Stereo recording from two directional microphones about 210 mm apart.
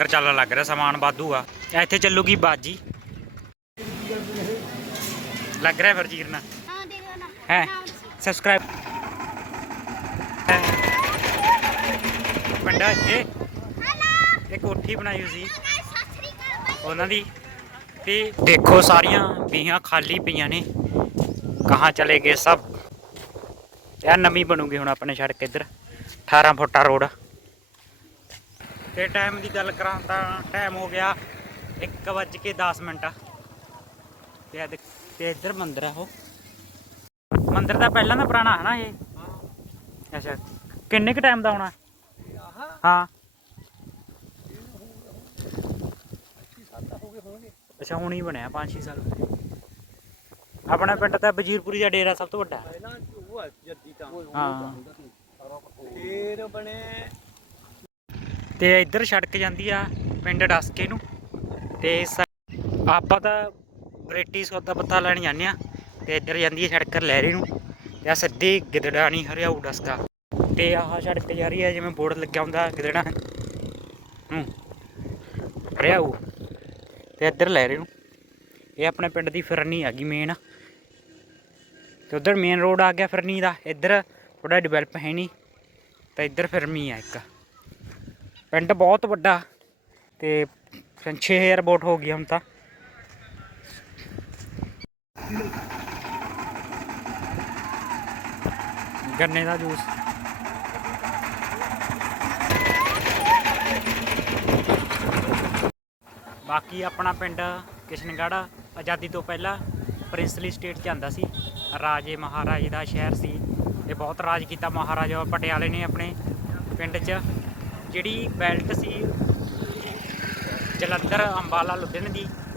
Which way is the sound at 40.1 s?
10° left (ahead or behind).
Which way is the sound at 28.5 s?
45° left (ahead or behind).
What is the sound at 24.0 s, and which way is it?
A man's voice, 10° right (ahead or behind).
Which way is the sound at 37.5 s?
5° left (ahead or behind).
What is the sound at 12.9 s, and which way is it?
Speech, 30° left (ahead or behind).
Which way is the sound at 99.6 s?
55° right (ahead or behind).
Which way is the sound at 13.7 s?
10° left (ahead or behind).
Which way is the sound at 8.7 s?
5° right (ahead or behind).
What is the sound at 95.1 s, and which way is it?
Sewing machine, 5° right (ahead or behind).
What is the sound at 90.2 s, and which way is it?
Speech, 10° left (ahead or behind).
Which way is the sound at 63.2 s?
45° right (ahead or behind).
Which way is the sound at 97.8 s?
45° right (ahead or behind).